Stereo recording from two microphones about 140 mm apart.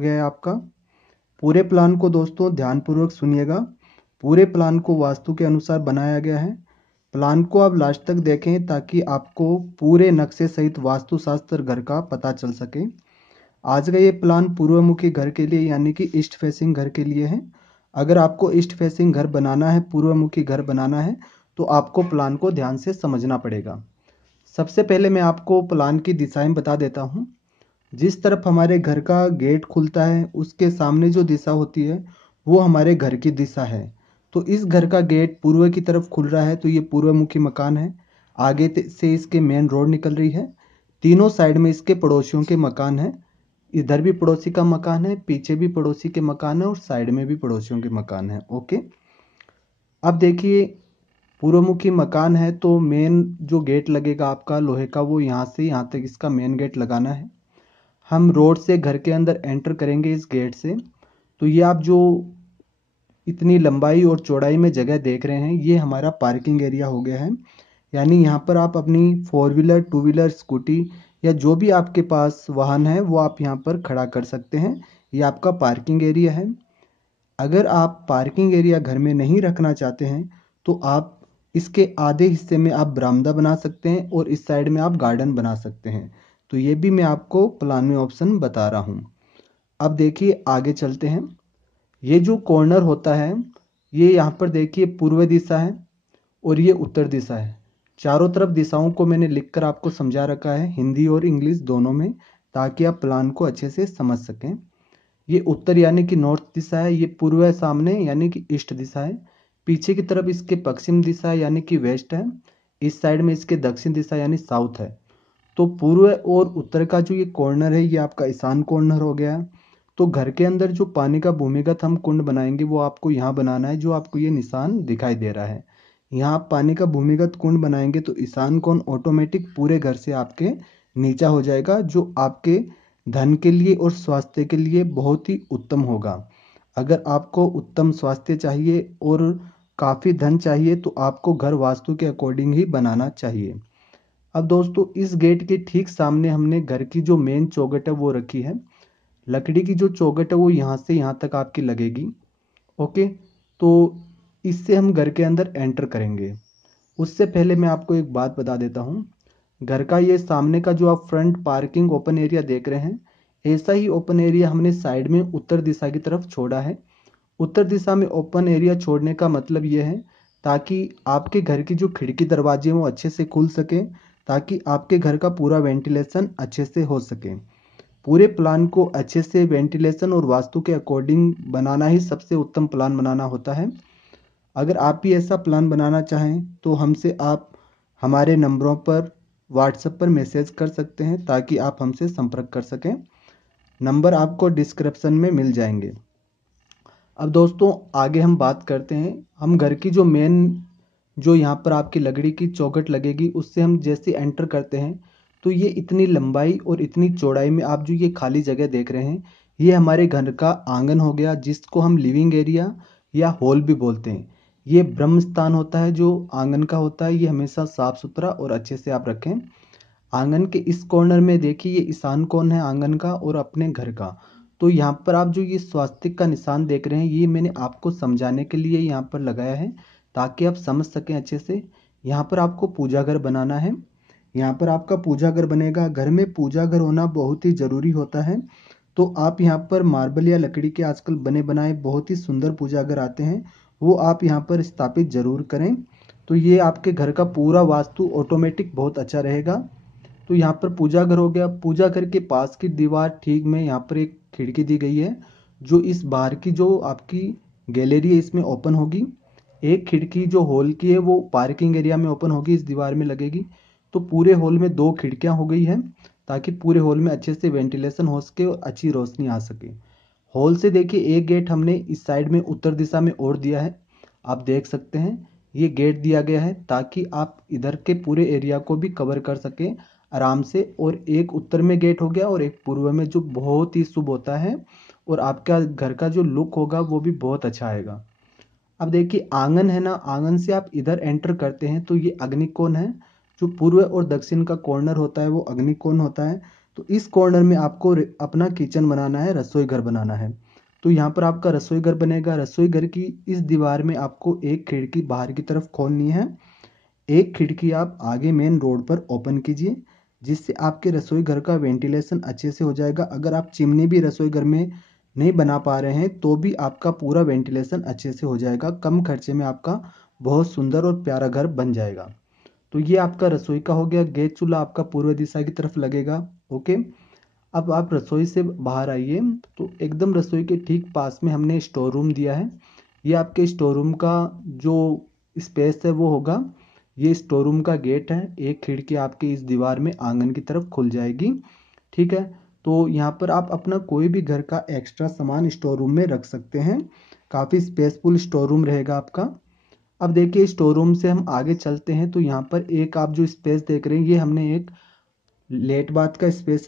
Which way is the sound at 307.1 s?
15° left (ahead or behind).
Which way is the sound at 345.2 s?
45° left (ahead or behind).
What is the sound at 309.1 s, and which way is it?
Speech, 35° left (ahead or behind).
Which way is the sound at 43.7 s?
15° left (ahead or behind).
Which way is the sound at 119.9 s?
20° left (ahead or behind).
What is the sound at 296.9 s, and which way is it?
Speech, 20° left (ahead or behind).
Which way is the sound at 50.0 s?
20° left (ahead or behind).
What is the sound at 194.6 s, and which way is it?
Speech, 25° left (ahead or behind).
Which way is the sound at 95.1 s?
25° left (ahead or behind).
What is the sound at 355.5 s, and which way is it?
Speech, 30° left (ahead or behind).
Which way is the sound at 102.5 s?
20° left (ahead or behind).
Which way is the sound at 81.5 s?
30° left (ahead or behind).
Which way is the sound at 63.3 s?
20° left (ahead or behind).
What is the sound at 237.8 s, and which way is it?
Speech, 30° left (ahead or behind).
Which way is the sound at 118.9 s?
25° left (ahead or behind).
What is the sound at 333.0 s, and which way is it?
Speech, 25° left (ahead or behind).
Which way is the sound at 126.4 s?
35° left (ahead or behind).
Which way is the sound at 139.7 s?
20° left (ahead or behind).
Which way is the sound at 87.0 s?
30° left (ahead or behind).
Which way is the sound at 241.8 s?
40° left (ahead or behind).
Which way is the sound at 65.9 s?
30° left (ahead or behind).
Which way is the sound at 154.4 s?
20° left (ahead or behind).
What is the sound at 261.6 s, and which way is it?
Speech, 20° left (ahead or behind).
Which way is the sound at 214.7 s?
20° left (ahead or behind).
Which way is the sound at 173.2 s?
40° left (ahead or behind).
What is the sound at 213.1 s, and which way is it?
Speech, 20° left (ahead or behind).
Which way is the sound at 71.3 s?
35° left (ahead or behind).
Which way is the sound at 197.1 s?
20° left (ahead or behind).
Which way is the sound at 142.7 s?
35° left (ahead or behind).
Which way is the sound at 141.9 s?
40° left (ahead or behind).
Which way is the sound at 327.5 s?
20° left (ahead or behind).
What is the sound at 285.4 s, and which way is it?
Speech, 15° left (ahead or behind).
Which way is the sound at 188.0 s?
25° left (ahead or behind).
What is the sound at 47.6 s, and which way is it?
Speech, 35° left (ahead or behind).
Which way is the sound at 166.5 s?
20° left (ahead or behind).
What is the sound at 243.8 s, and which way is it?
Speech, 20° left (ahead or behind).